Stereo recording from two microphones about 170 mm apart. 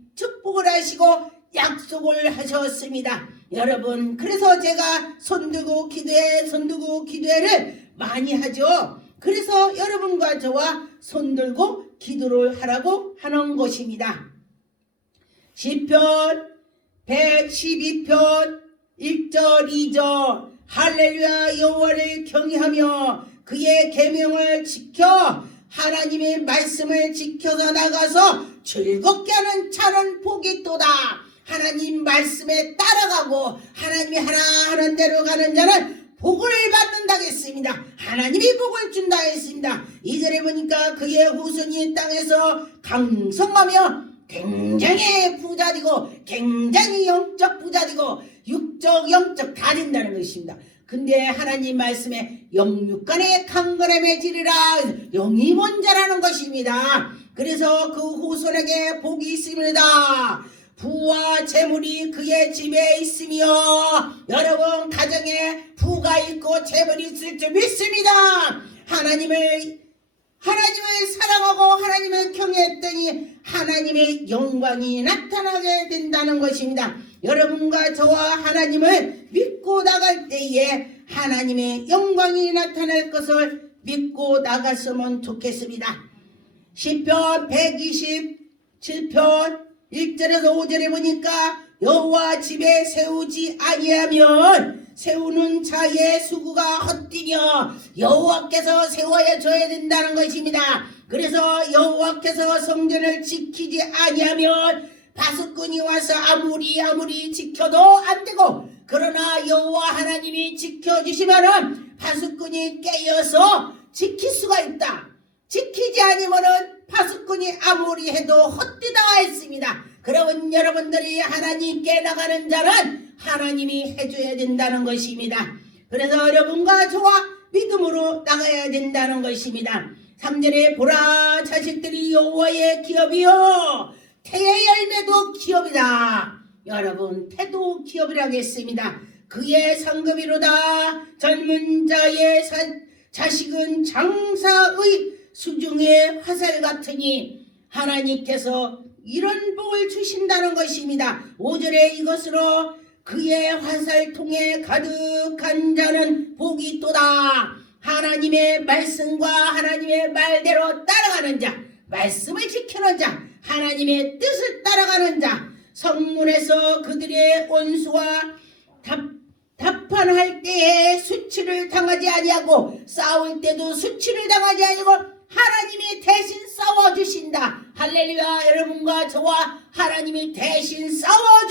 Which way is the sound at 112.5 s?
50° right (ahead or behind).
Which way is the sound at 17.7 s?
55° right (ahead or behind).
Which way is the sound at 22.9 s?
55° right (ahead or behind).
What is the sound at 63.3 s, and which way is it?
Speech, 55° right (ahead or behind).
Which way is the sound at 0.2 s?
50° right (ahead or behind).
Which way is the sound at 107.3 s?
55° right (ahead or behind).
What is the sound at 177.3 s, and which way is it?
Female singing, 55° right (ahead or behind).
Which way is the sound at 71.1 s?
55° right (ahead or behind).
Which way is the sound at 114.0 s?
55° right (ahead or behind).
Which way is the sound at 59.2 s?
55° right (ahead or behind).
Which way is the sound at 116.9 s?
50° right (ahead or behind).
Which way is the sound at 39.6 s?
55° right (ahead or behind).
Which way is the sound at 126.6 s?
50° right (ahead or behind).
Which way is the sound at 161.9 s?
50° right (ahead or behind).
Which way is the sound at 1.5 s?
50° right (ahead or behind).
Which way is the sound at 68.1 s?
50° right (ahead or behind).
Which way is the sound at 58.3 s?
55° right (ahead or behind).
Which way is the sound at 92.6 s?
55° right (ahead or behind).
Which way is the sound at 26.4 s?
55° right (ahead or behind).